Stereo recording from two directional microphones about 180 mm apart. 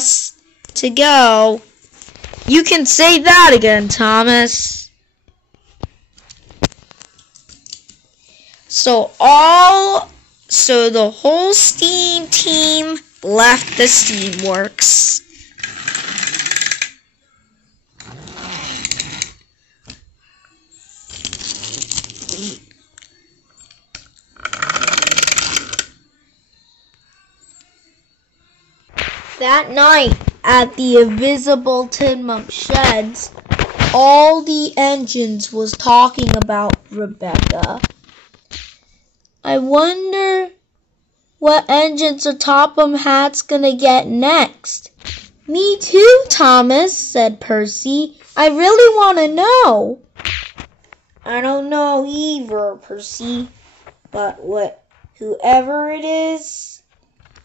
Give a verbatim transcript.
to go. You can say that again, Thomas. So all, so the whole Steam team left the Steamworks. That night at the Invisible Tin Monk Sheds, all the engines was talking about Rebecca. I wonder what engines the Topham Hat's gonna get next. Me too, Thomas, said Percy. I really want to know. I don't know either, Percy, but what, whoever it is,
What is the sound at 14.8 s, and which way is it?
A woman's voice, centre (ahead or behind).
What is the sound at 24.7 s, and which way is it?
Vehicle, 30° right (ahead or behind).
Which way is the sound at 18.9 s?
60° right (ahead or behind).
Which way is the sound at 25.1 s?
40° right (ahead or behind).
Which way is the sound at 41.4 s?
5° right (ahead or behind).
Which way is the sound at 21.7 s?
35° right (ahead or behind).